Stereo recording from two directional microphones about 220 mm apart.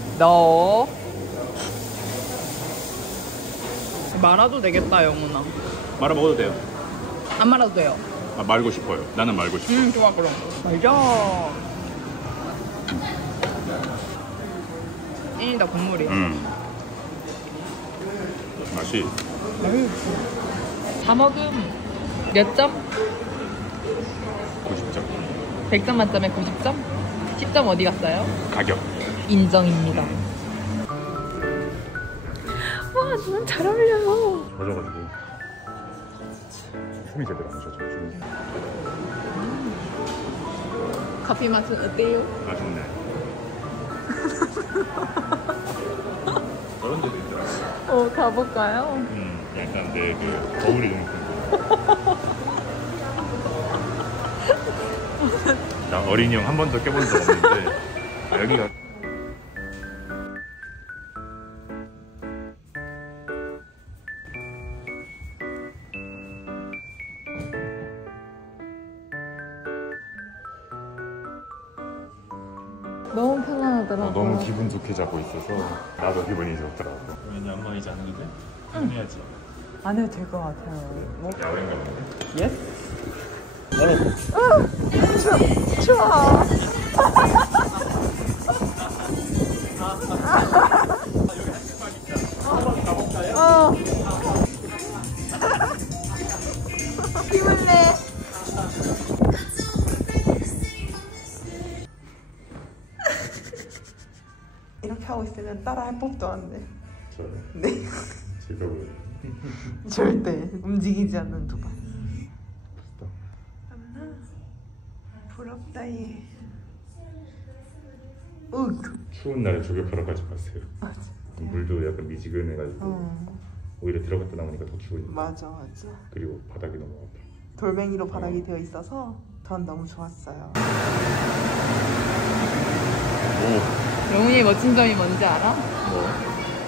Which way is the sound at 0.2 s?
Centre (ahead or behind).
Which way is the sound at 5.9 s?
5° left (ahead or behind).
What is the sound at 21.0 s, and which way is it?
Speech, 25° right (ahead or behind).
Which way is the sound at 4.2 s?
35° right (ahead or behind).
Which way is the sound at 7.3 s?
30° right (ahead or behind).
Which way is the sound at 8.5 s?
5° left (ahead or behind).